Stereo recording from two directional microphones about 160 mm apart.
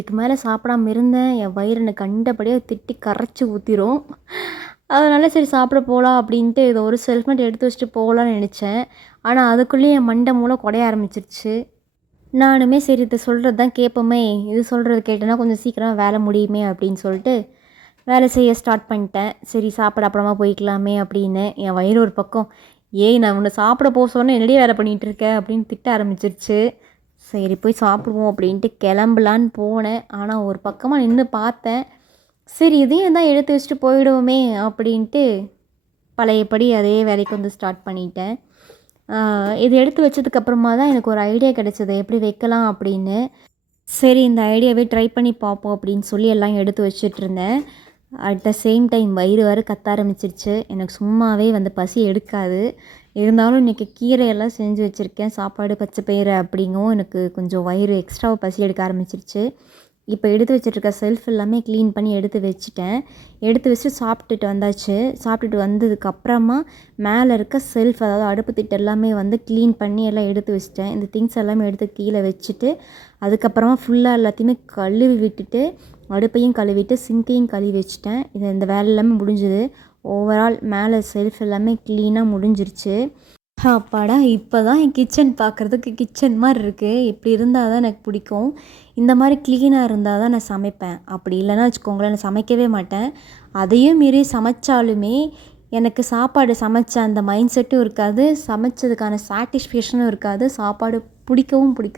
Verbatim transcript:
இதுக்கு மேலே சாப்பிடாம இருந்தேன் என் வயிறு எனக்கு கண்டபடியாக திட்டி கரைச்சி ஊற்றிரும். அதனால் சரி சாப்பிட போகலாம் அப்படின்ட்டு இதை ஒரு செல்ஃப்மெண்ட் எடுத்து வச்சுட்டு போகலான்னு நினச்சேன். ஆனால் அதுக்குள்ளேயே என் மண்டை மூளை குடைய ஆரம்பிச்சிருச்சு. நானுமே சரி இதை சொல்கிறது தான் கேட்போமே, இது சொல்கிறது கேட்டேன்னா கொஞ்சம் சீக்கிரம் வேலை முடியுமே அப்படின்னு சொல்லிட்டு வேலை செய்ய ஸ்டார்ட் பண்ணிட்டேன். சரி சாப்பிட அப்புறமா போய்க்கலாமே அப்படின்னு. என் வயிறு ஒரு பக்கம் ஏய் நான் உன்னை சாப்பிட போக சொன்னேன் என்னடியே வேலை பண்ணிகிட்டு இருக்கேன் அப்படின்னு திட்ட ஆரம்பிச்சிருச்சு. சரி போய் சாப்பிடுவோம் அப்படின்ட்டு கிளம்பலான்னு போனேன். ஆனால் ஒரு பக்கமாக நின்று பார்த்தேன். சரி இதையும் தான் எடுத்து வச்சுட்டு போயிடுவோமே அப்படின்ட்டு பழையபடி அதே வேலைக்கு வந்து ஸ்டார்ட் பண்ணிட்டேன். இது எடுத்து வச்சதுக்கப்புறமா தான் எனக்கு ஒரு ஐடியா கிடச்சிது எப்படி வைக்கலாம் அப்படின்னு. சரி இந்த ஐடியாவே ட்ரை பண்ணி பார்ப்போம் அப்படின்னு சொல்லி எல்லாம் எடுத்து வச்சிட்ருந்தேன். அட் த சேம் டைம் வயிறு வரை கத்த ஆரம்பிச்சிருச்சு. எனக்கு சும்மாவே வந்து பசி எடுக்காது. இருந்தாலும் இன்றைக்கி கீரையெல்லாம் செஞ்சு வச்சுருக்கேன், சாப்பாடு பச்சை பயிறு அப்படிங்கவும் எனக்கு கொஞ்சம் வயிறு எக்ஸ்ட்ராவாக பசி எடுக்க ஆரம்பிச்சிருச்சு. இப்போ எடுத்து வச்சுட்ருக்க செல்ஃப் எல்லாமே க்ளீன் பண்ணி எடுத்து வச்சுட்டேன். எடுத்து வச்சுட்டு சாப்பிட்டுட்டு வந்தாச்சு. சாப்பிட்டுட்டு வந்ததுக்கப்புறமா மேலே இருக்க செல்ஃப் அதாவது அடுப்பு திட்டு எல்லாமே வந்து க்ளீன் பண்ணி எல்லாம் எடுத்து வச்சிட்டேன். இந்த திங்ஸ் எல்லாமே எடுத்து கீழே வச்சுட்டு அதுக்கப்புறமா ஃபுல்லாக எல்லாத்தையுமே கழுவி விட்டுட்டு அடுப்பையும் கழுவிட்டு சிங்கையும் கழுவி வச்சுட்டேன். இது இந்த வேலை எல்லாமே முடிஞ்சுது. ஓவரால் மேலே செல்ஃப் எல்லாமே க்ளீனாக முடிஞ்சிருச்சு. அப்பாடா இப்போ தான் என் கிச்சன் பார்க்குறதுக்கு கிச்சன் மாதிரி இருக்குது. இப்படி இருந்தால் தான் எனக்கு பிடிக்கும். இந்த மாதிரி க்ளீனாக இருந்தால் தான் நான் சமைப்பேன். அப்படி இல்லைன்னா வச்சுக்கோங்களேன் நான் சமைக்கவே மாட்டேன். அதையும் மீறி சமைச்சாலுமே எனக்கு சாப்பாடு சமைச்ச அந்த மைண்ட் செட்டும் இருக்காது, சமைச்சதுக்கான சாட்டிஸ்ஃபேக்ஷனும் இருக்காது, சாப்பாடு பிடிக்கவும் பிடிக்கும்.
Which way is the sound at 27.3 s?
45° right (ahead or behind).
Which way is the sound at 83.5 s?
60° right (ahead or behind).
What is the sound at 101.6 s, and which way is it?
Speech, 15° right (ahead or behind).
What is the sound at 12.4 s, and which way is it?
A woman's voice, 35° right (ahead or behind).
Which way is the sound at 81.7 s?
20° right (ahead or behind).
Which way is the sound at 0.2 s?
25° right (ahead or behind).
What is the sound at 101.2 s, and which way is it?
Speech, 35° right (ahead or behind).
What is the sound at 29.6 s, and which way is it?
A woman's voice, 25° right (ahead or behind).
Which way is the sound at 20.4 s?
30° right (ahead or behind).